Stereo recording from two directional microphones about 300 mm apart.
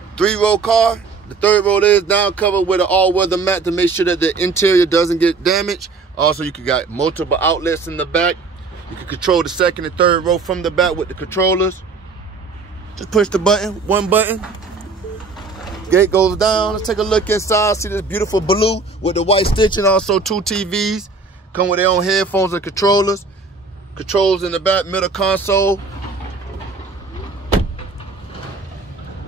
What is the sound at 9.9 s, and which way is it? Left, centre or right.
Speech, centre.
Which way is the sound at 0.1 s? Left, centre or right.
Centre.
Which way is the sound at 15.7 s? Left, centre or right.
Centre.